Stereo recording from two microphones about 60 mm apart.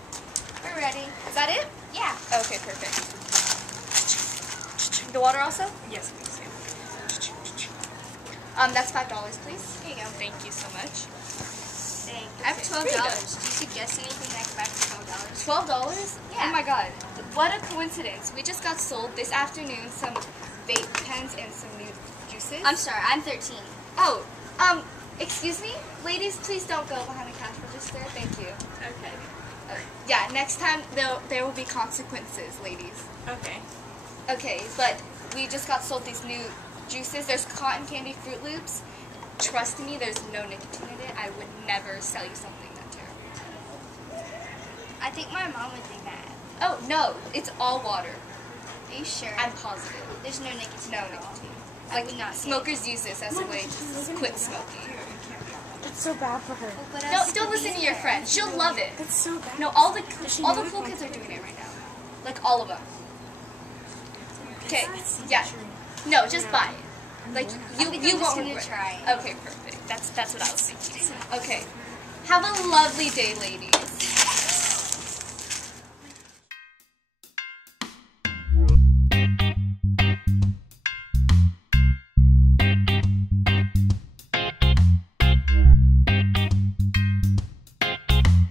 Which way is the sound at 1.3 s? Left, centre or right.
Left.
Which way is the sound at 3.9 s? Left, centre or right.
Centre.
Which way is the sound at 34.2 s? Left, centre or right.
Centre.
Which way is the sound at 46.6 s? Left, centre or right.
Centre.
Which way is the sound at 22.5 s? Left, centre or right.
Centre.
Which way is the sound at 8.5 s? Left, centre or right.
Centre.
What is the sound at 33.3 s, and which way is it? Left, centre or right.
Speech, centre.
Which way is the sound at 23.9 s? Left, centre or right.
Centre.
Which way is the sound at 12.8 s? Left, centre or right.
Centre.